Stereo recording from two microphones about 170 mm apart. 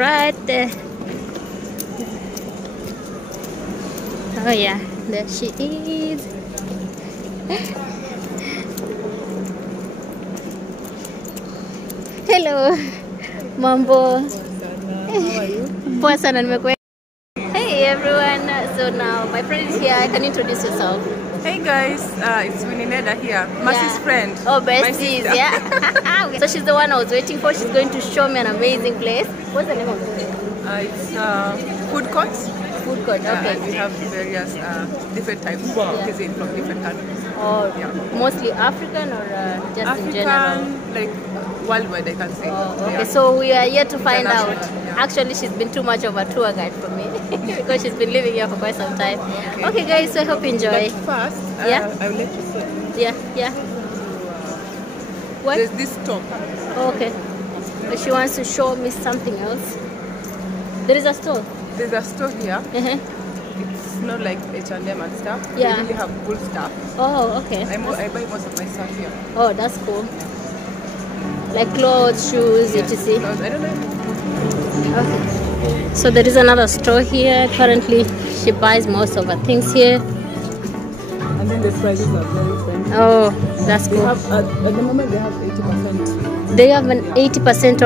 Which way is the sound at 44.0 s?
10° left (ahead or behind).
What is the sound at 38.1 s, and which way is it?
Speech, 15° left (ahead or behind).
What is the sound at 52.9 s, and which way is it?
Speech, centre (ahead or behind).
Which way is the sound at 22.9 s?
10° right (ahead or behind).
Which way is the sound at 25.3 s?
Centre (ahead or behind).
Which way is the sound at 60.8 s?
30° left (ahead or behind).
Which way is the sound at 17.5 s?
Centre (ahead or behind).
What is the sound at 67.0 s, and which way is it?
Speech, 25° left (ahead or behind).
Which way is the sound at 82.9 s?
15° right (ahead or behind).